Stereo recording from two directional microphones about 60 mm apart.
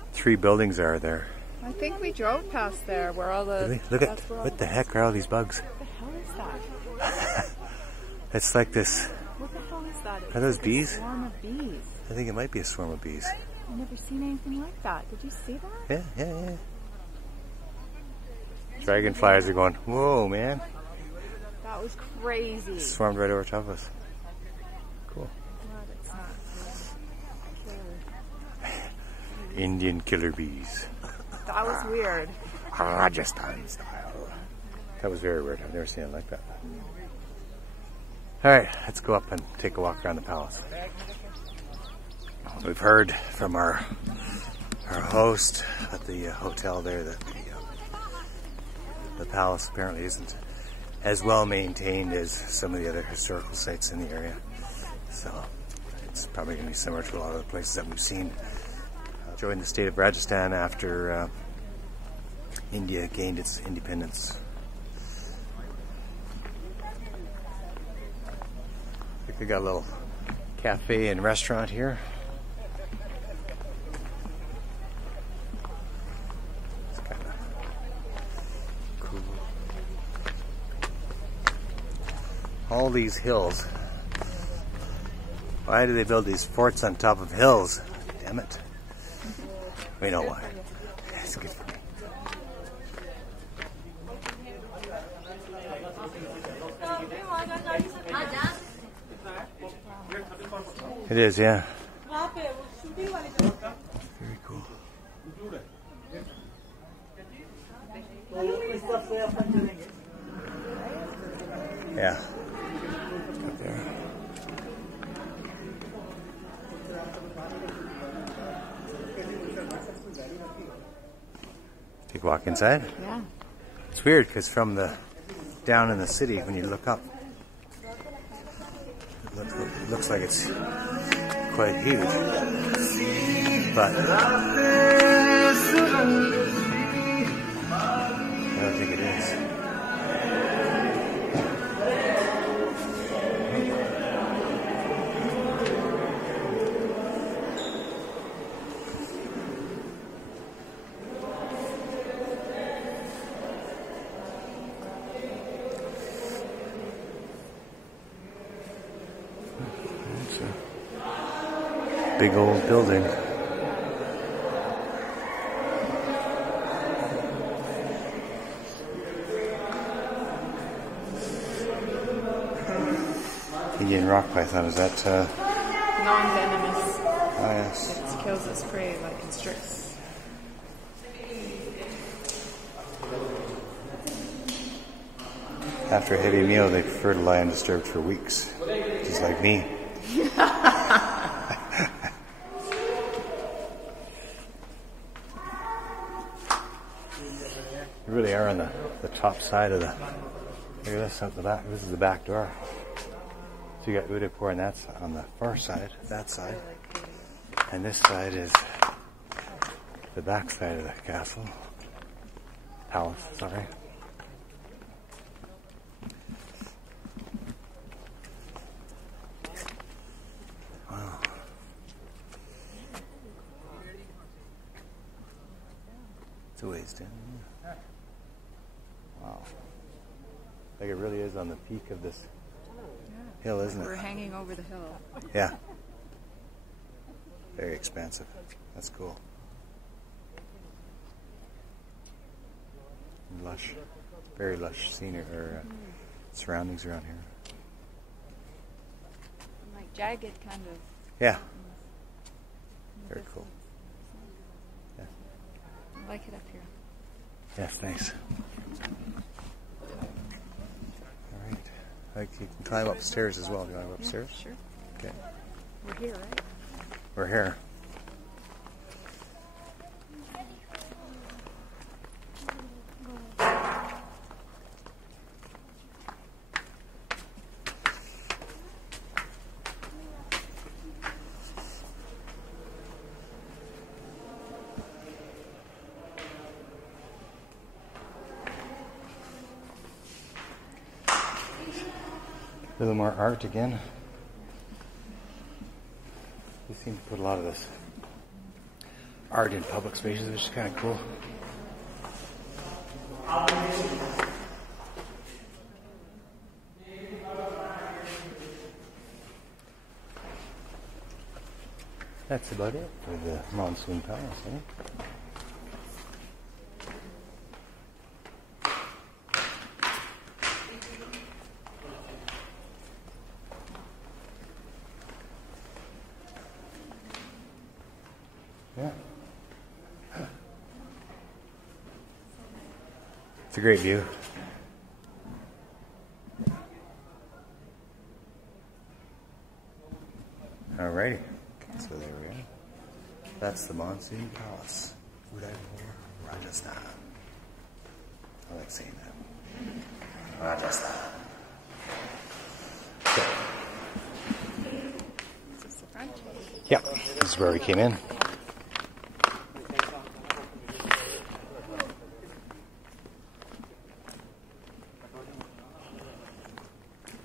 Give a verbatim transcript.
Three buildings are there. I think we drove past there where all the... Really? Look at, what the heck are all these bugs? What the hell is that? It's like this... What the hell is that? Are those bees? A swarm of bees. I think it might be a swarm of bees. I've never seen anything like that. Did you see that? Yeah, yeah, yeah. Dragonflies are going, whoa, man. That was crazy. It swarmed right over top of us. Cool. Glad it's not killer. Indian killer bees. That was weird. Rajasthan style. That was very weird. I've never seen it like that. Alright, let's go up and take a walk around the palace. We've heard from our our host at the uh, hotel there that the, uh, the palace apparently isn't as well maintained as some of the other historical sites in the area. So it's probably going to be similar to a lot of the places that we've seen. Uh, joined the state of Rajasthan after uh, India gained its independence. I think they got a little cafe and restaurant here. It's kind of cool. All these hills. Why do they build these forts on top of hills? Damn it. We know why. It's good for me. It is, yeah. Very cool. Yeah. Up there. Take a walk inside? Yeah. It's weird because from the down in the city, when you look up, it looks, it looks like it's quite huge. But I don't think it is. Big old building. Indian rock python, is that uh non-venomous? Oh yes. It kills its prey like constricts. After a heavy meal they prefer to lie undisturbed for weeks. Just like me. You really are on the, the top side of the, look at this at the back. This is the back door. So you got Udaipur, and that's on the far side, that side. And this side is the back side of the castle. Palace, sorry. Wow. It's a ways down. Wow. Like it really is on the peak of this hill, isn't it? We're hanging over the hill. Yeah. Very expansive. That's cool. Lush. Very lush scenery or uh, surroundings around here. Like jagged kind of. Yeah. Very cool. Yeah. I like it up here. Yes, thanks. All right. Like you can climb upstairs as well. Do you want to go upstairs? Yeah, sure. Okay. We're here, right? We're here. A little more art again. They seem to put a lot of this art in public spaces, which is kind of cool. That's about it for the Monsoon Palace, eh? Yeah. It's a great view. Alrighty. Okay. So there we go. That's the Monsoon Palace. Udaipur, Rajasthan. I like saying that. Rajasthan. Okay. Is this the front? Yep. This is where we came in.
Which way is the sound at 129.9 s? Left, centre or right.
Left.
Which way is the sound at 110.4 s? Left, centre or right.
Right.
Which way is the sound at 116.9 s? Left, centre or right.
Left.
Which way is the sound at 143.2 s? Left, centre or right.
Left.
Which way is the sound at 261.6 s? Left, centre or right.
Left.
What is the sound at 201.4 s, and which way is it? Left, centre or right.
Speech, right.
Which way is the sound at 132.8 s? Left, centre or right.
Right.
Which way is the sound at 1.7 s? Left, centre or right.
Centre.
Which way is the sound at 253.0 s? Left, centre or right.
Right.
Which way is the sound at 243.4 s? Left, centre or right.
Right.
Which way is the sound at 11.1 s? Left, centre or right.
Right.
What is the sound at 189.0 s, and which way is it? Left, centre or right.
A man's voice, right.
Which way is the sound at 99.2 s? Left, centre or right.
Right.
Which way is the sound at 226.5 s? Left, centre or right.
Right.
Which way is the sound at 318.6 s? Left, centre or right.
Right.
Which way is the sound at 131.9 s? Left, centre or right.
Right.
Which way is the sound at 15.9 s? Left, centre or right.
Right.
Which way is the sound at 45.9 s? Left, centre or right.
Left.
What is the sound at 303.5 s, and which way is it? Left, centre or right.
Speech, right.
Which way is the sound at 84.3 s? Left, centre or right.
Left.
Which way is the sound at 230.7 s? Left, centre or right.
Right.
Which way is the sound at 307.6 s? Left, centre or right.
Right.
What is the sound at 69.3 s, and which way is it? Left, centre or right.
Speech, left.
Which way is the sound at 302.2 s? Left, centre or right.
Right.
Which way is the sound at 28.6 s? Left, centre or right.
Right.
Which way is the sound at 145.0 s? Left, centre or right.
Left.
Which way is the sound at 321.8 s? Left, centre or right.
Right.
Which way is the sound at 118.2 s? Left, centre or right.
Left.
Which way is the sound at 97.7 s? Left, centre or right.
Centre.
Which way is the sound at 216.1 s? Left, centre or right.
Right.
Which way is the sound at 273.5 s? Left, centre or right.
Right.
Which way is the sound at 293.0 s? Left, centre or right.
Left.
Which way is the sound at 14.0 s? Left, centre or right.
Right.